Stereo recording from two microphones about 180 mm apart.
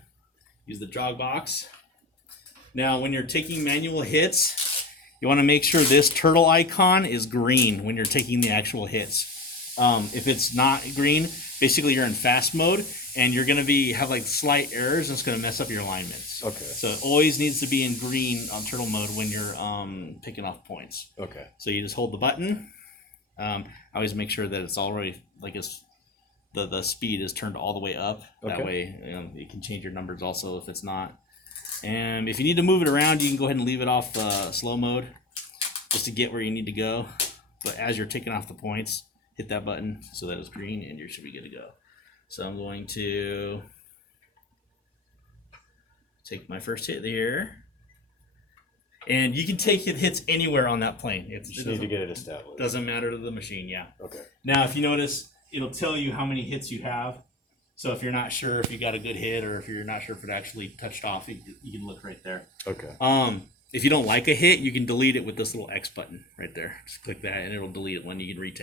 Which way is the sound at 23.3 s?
60° left (ahead or behind).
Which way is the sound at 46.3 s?
60° left (ahead or behind).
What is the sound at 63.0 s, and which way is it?
A man's voice, 55° left (ahead or behind).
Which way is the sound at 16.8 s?
55° left (ahead or behind).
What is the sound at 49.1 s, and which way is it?
A man's voice, 60° left (ahead or behind).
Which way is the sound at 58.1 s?
50° left (ahead or behind).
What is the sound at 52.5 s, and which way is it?
A man's voice, 65° left (ahead or behind).